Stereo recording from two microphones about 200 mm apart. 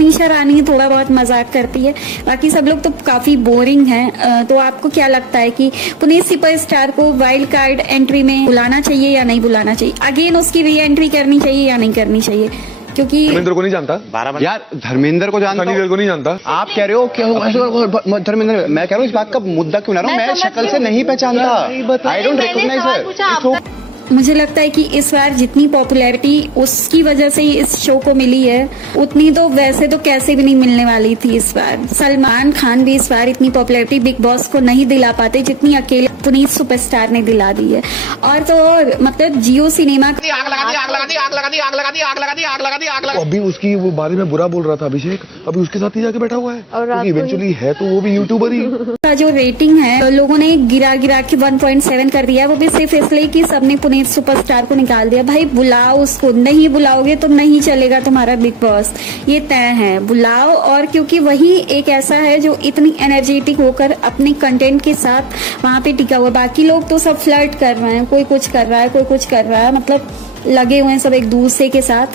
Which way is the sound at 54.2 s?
55° right (ahead or behind).